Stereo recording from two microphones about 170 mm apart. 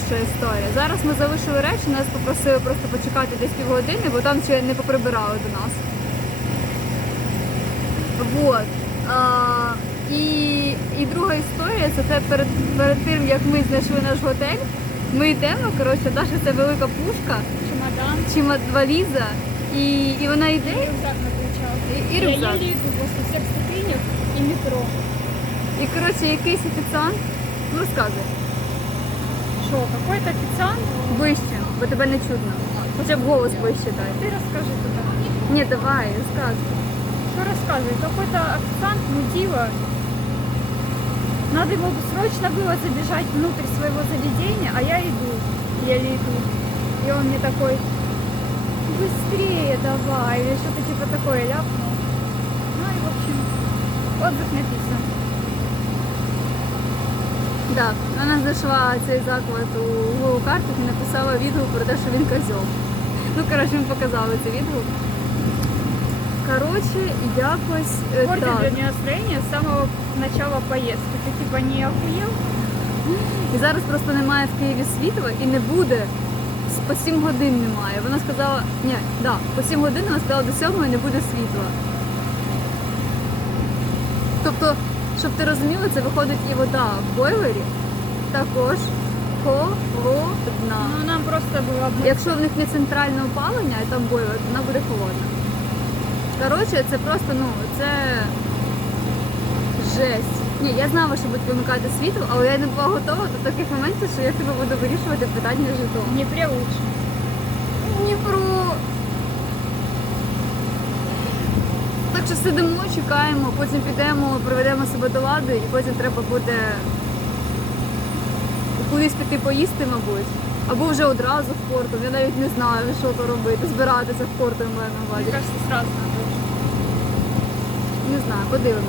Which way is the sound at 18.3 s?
10° left (ahead or behind).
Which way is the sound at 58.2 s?
15° left (ahead or behind).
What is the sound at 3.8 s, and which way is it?
Speech, 10° left (ahead or behind).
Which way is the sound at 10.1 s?
15° left (ahead or behind).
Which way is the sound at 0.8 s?
10° left (ahead or behind).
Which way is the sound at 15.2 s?
5° left (ahead or behind).